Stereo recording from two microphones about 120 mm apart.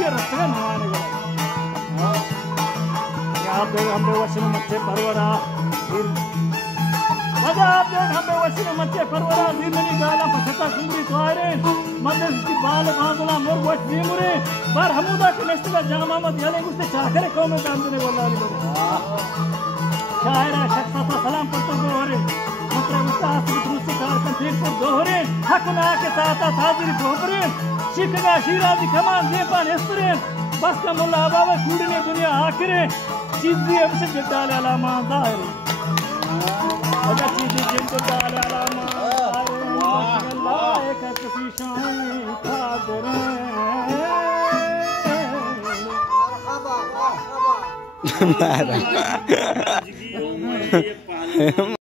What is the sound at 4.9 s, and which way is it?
Speech, 10° left (ahead or behind).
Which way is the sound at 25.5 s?
10° left (ahead or behind).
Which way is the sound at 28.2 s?
15° left (ahead or behind).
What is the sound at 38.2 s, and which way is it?
Music, 50° right (ahead or behind).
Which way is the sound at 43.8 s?
Centre (ahead or behind).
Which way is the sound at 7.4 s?
10° left (ahead or behind).